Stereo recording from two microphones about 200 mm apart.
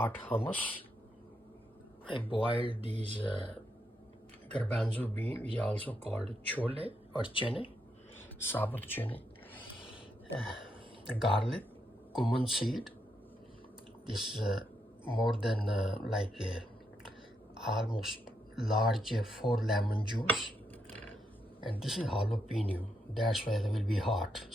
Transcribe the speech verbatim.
hot hummus. I boiled these uh, garbanzo bean, which is also called chole or chene, sabut chene, uh, garlic, cumin seed. This is uh, more than uh, like uh, almost large uh, four lemon juice. And this is jalapeno. That's why it will be hot.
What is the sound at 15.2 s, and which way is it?
Speech, centre (ahead or behind).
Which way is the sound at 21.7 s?
Centre (ahead or behind).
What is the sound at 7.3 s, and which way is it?
Speech, 25° left (ahead or behind).